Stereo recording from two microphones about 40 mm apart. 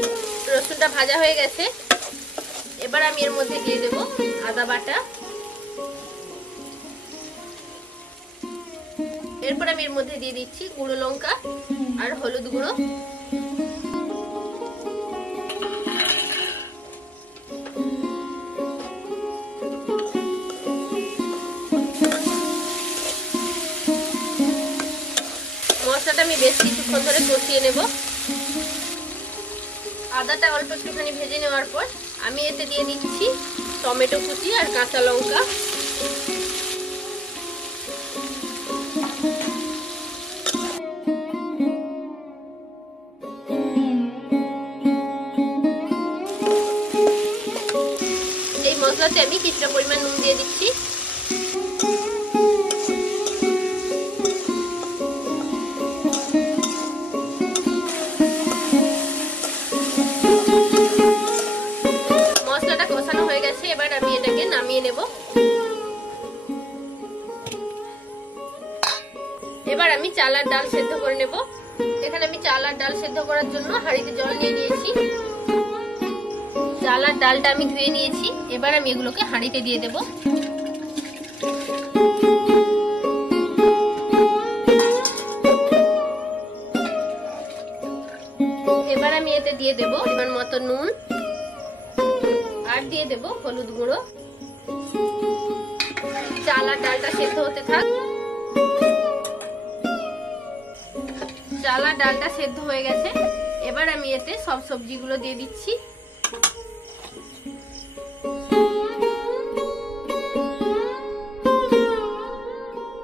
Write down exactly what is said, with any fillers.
রসুনটা ভাজা হয়ে গেছে, এবার আমি এর মধ্যে দিয়ে দেব আদা বাটা, এরপর আমি এর মধ্যে দিয়ে দিচ্ছি গুঁড়ো লঙ্কা আর হলুদ গুঁড়ো, মশলাটা আমি বেশ কিছুক্ষণ ধরে কষিয়ে নেব। আদাটা অল্প একটুখানি ভেজে নেওয়ার পর আমি এতে দিয়ে দিচ্ছি টমেটো কুচি আর কাঁচা লঙ্কা, এই মশলাতে আমি কিছুটা পরিমাণ নুন দিয়ে দিচ্ছি। মশলাটা কষানো হয়ে গেছে, এবার আমি এটাকে নামিয়ে নেব। এবার আমি চাল আর ডাল সেদ্ধ করে নেব। এখানে আমি চাল আর ডাল সেদ্ধ করার জন্য হাঁড়িতে জল নিয়ে নিয়েছি। চাল আর ডালটা আমি ধুয়ে নিয়েছি, এবার আমি এগুলোকে হাঁড়িতে দিয়ে দেব। এবার আমি এতে দিয়ে দেব পরিমাণ মতো নুন আর দিয়ে দেব হলুদ গুঁড়ো। চাল আর ডালটা সেদ্ধ হতে থাক। চাল আর ডালটা সেদ্ধ হয়ে গেছে, এবার আমি এতে সব সবজিগুলো দিয়ে দিচ্ছি।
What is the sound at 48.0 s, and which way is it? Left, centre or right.
Music, right.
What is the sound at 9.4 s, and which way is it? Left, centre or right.
Speech, centre.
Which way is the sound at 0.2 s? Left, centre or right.
Centre.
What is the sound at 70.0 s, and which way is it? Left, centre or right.
A woman's voice, centre.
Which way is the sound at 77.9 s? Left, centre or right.
Centre.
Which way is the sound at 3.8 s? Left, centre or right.
Centre.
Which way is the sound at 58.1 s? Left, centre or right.
Left.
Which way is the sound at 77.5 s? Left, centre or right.
Left.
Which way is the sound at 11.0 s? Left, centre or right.
Centre.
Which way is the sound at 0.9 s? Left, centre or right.
Centre.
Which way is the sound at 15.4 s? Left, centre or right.
Left.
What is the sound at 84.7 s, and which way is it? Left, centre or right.
Music, left.